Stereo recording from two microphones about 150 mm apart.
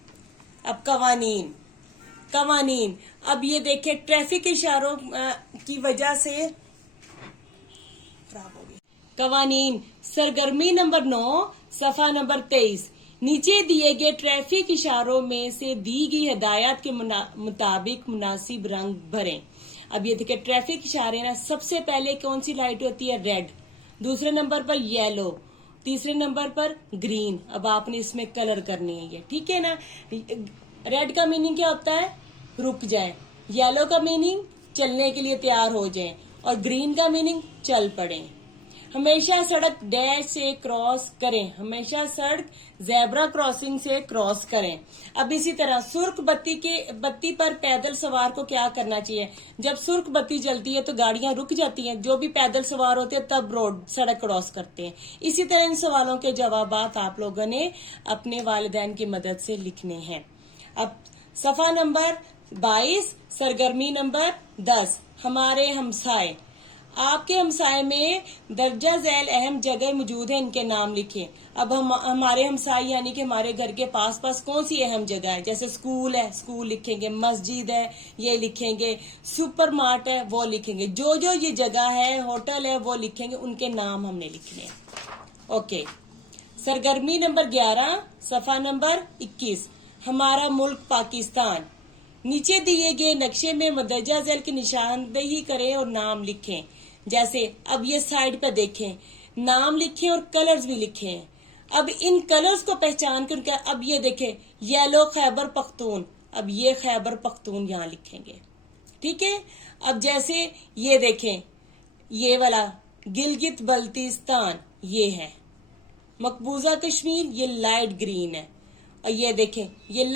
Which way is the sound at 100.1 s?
40° right (ahead or behind).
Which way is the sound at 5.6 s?
20° right (ahead or behind).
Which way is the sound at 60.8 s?
40° right (ahead or behind).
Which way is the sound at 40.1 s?
40° right (ahead or behind).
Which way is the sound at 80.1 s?
35° right (ahead or behind).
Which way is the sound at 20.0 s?
40° right (ahead or behind).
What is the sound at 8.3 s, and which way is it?
A woman's voice, 30° right (ahead or behind).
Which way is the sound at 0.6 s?
35° right (ahead or behind).